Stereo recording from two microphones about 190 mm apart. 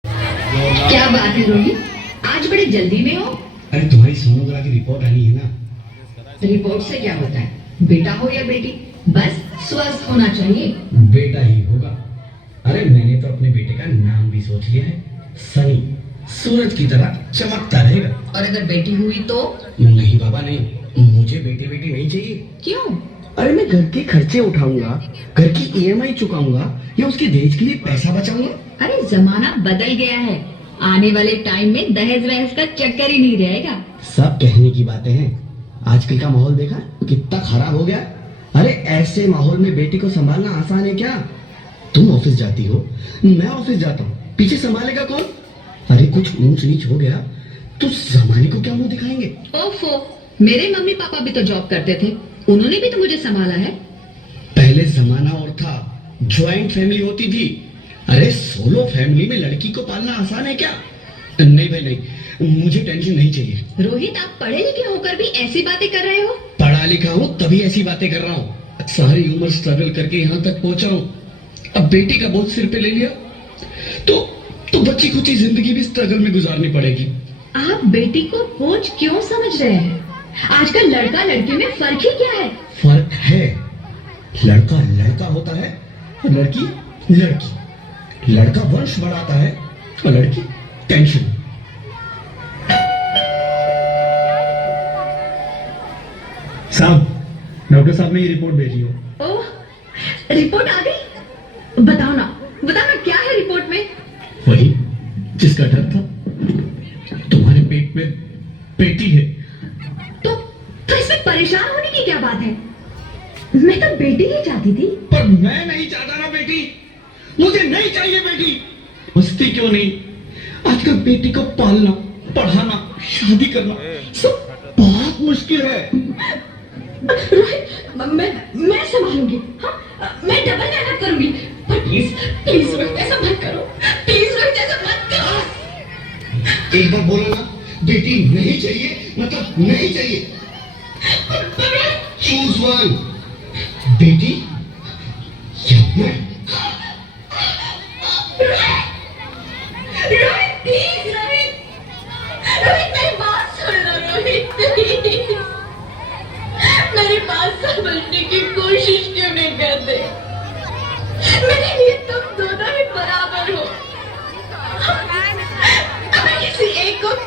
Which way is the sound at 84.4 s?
35° left (ahead or behind).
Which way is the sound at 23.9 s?
10° left (ahead or behind).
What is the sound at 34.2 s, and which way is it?
Speech, 15° left (ahead or behind).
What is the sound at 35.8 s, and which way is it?
Speech, 15° left (ahead or behind).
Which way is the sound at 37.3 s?
30° left (ahead or behind).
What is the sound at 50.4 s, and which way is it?
A man's voice, 45° left (ahead or behind).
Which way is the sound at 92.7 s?
40° left (ahead or behind).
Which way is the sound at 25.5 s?
15° right (ahead or behind).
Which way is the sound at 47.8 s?
35° left (ahead or behind).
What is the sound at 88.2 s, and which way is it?
A man's voice, 40° left (ahead or behind).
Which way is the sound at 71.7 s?
45° left (ahead or behind).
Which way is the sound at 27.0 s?
30° left (ahead or behind).